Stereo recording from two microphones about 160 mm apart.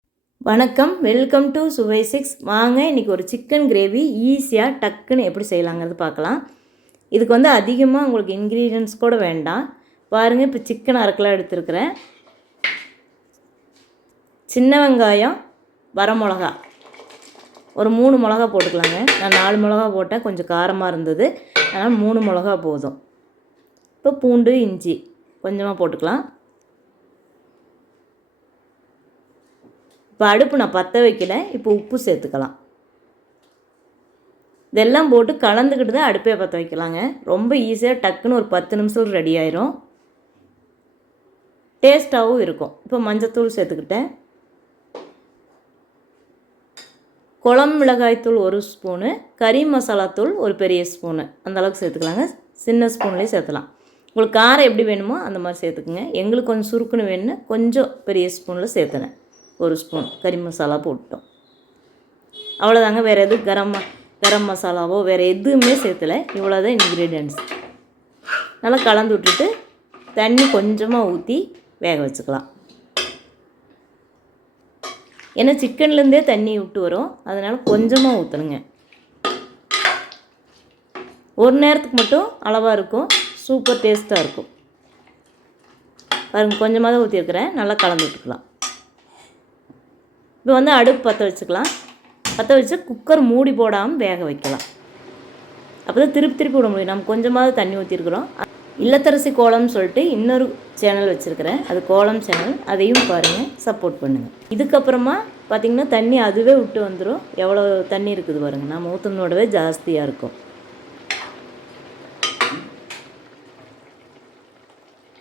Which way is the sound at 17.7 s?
5° right (ahead or behind).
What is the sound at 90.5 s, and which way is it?
Speech, 5° right (ahead or behind).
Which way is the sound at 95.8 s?
10° right (ahead or behind).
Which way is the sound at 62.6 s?
10° right (ahead or behind).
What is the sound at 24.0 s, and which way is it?
Speech, 10° right (ahead or behind).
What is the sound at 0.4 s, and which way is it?
Speech, 15° right (ahead or behind).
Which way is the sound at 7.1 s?
15° right (ahead or behind).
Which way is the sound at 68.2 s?
10° right (ahead or behind).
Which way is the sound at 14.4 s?
10° right (ahead or behind).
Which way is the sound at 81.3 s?
10° right (ahead or behind).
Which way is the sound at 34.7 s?
10° right (ahead or behind).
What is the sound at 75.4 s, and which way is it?
Speech, 10° right (ahead or behind).